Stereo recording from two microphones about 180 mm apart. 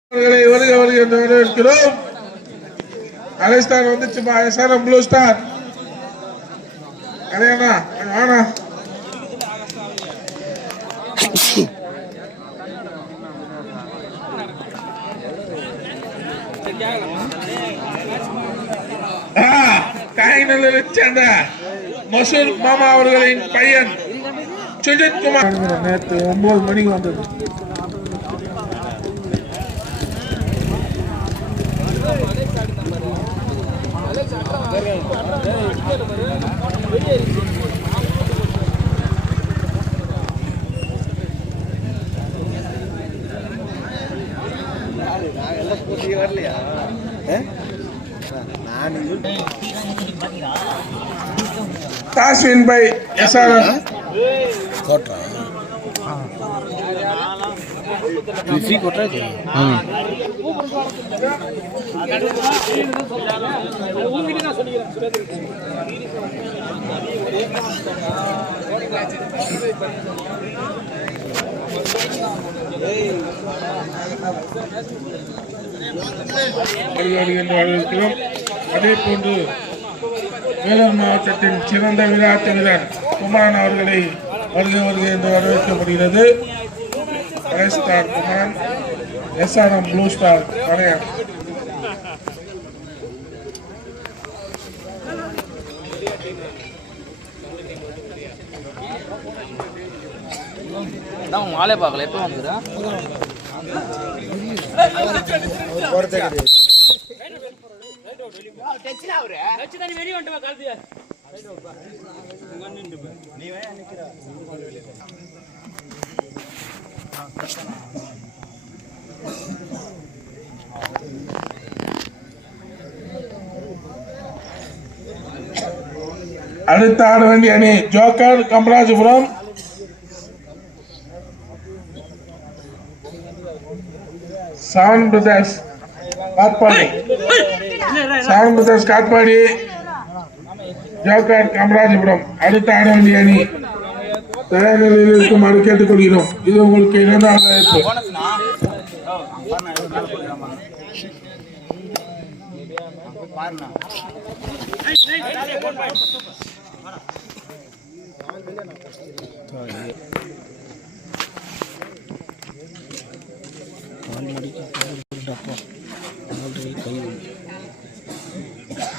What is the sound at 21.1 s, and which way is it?
A man's voice, 70° left (ahead or behind).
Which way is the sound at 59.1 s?
30° right (ahead or behind).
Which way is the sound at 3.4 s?
20° right (ahead or behind).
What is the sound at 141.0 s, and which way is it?
A man's voice, 5° right (ahead or behind).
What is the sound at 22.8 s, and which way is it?
A man's voice, 90° left.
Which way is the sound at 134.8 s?
5° left (ahead or behind).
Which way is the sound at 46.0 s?
50° left (ahead or behind).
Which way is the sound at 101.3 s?
15° left (ahead or behind).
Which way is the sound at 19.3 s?
50° left (ahead or behind).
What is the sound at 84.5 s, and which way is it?
A man's voice, 35° left (ahead or behind).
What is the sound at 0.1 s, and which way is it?
A man's voice, 25° right (ahead or behind).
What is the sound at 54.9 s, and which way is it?
Speech, 70° left (ahead or behind).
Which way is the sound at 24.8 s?
70° left (ahead or behind).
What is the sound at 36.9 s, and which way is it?
Speech, 20° right (ahead or behind).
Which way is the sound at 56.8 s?
35° right (ahead or behind).